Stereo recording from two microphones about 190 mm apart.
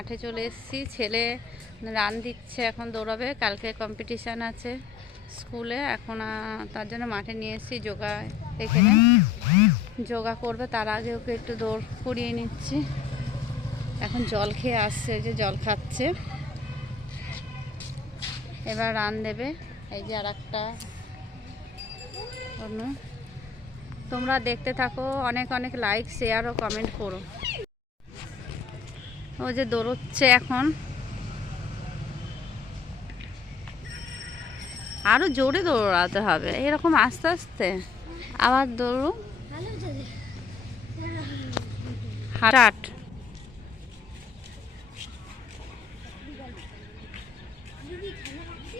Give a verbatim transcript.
মাঠে চলে এসেছি, ছেলে রান দিচ্ছে, এখন দৌড়াবে, কালকে কম্পিটিশান আছে স্কুলে, এখন তার জন্য মাঠে নিয়ে এসেছি। যোগা এখানে যোগা করবে, তার আগে ওকে একটু দৌড় করিয়ে নিচ্ছি। এখন জল খেয়ে আসছে, যে জল খাচ্ছে, এবার রান দেবে। এই যে আর একটা অনু, তোমরা দেখতে থাকো, অনেক অনেক লাইক শেয়ার ও কমেন্ট করো। ও যে দৌড়চ্ছে এখন, আরো জোরে দৌড়াতে হবে, এরকম আস্তে আস্তে। আবার দৌড়ো, হাট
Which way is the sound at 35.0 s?
10° right (ahead or behind).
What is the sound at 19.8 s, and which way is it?
A woman's voice, 20° left (ahead or behind).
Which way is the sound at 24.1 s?
10° right (ahead or behind).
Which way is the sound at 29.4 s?
10° right (ahead or behind).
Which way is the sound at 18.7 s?
15° right (ahead or behind).